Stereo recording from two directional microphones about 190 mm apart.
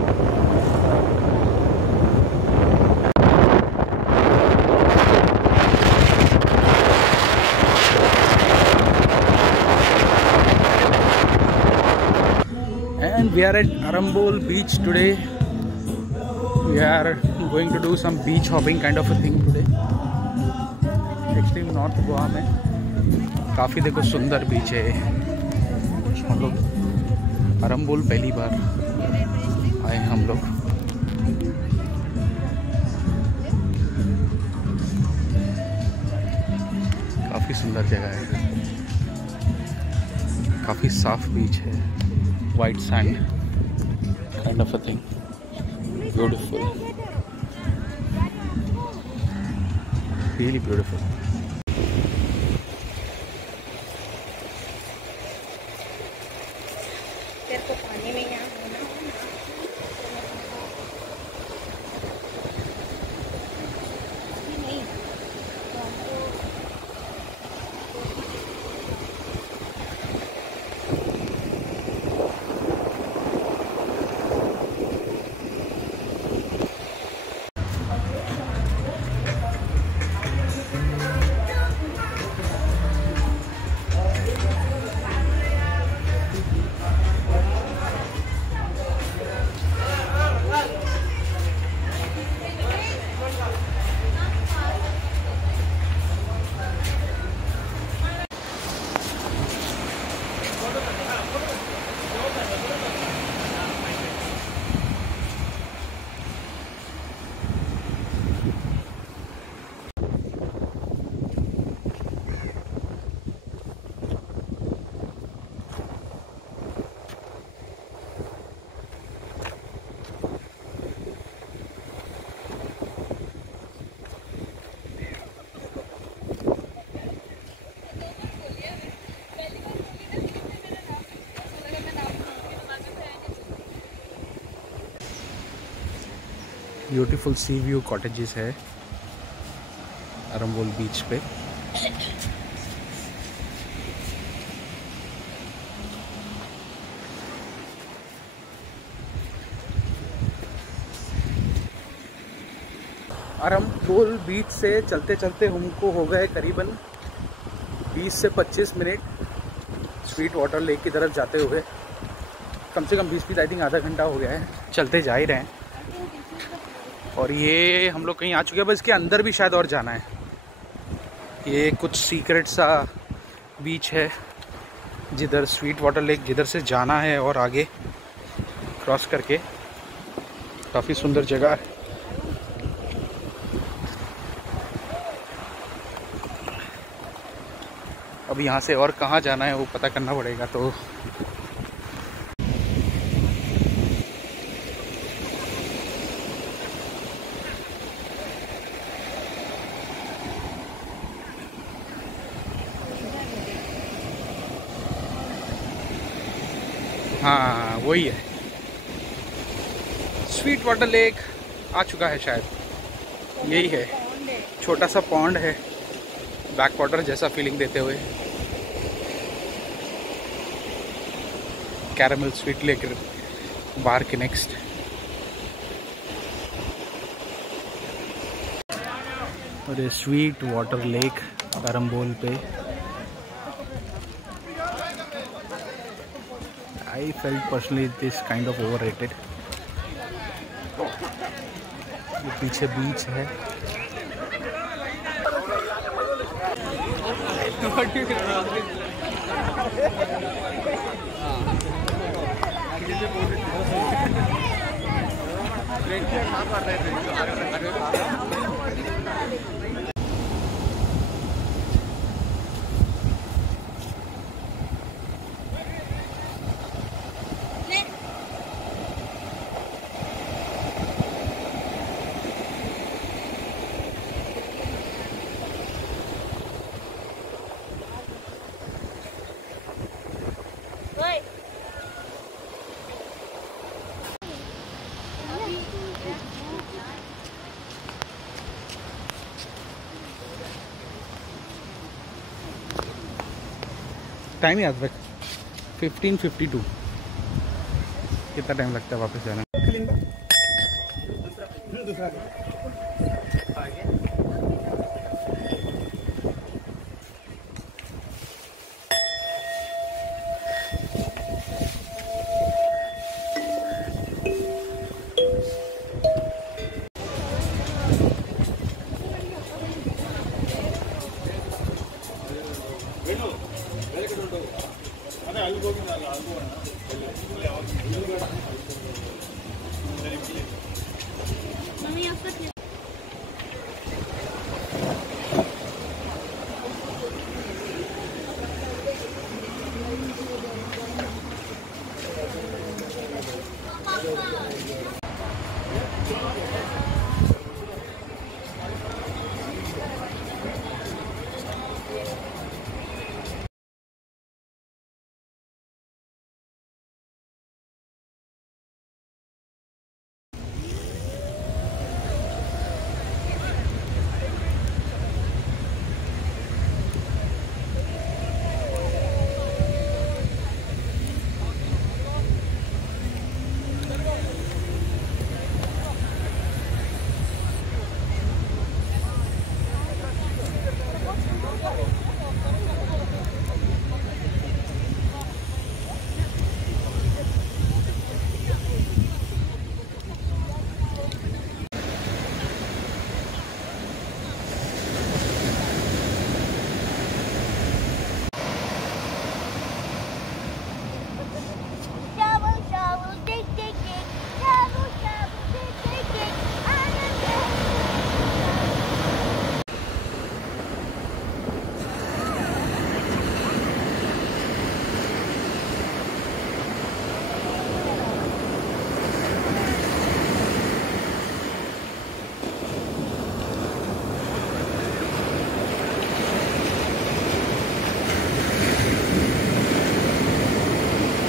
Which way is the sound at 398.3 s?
Centre (ahead or behind).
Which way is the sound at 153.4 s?
10° left (ahead or behind).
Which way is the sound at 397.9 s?
55° right (ahead or behind).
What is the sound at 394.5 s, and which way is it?
Waves, 55° right (ahead or behind).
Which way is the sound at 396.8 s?
55° right (ahead or behind).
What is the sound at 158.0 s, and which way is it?
Speech, 15° left (ahead or behind).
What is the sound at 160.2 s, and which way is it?
Speech, 5° left (ahead or behind).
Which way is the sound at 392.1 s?
55° right (ahead or behind).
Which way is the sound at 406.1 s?
Centre (ahead or behind).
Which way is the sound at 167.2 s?
15° left (ahead or behind).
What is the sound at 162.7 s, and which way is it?
Speech, 20° left (ahead or behind).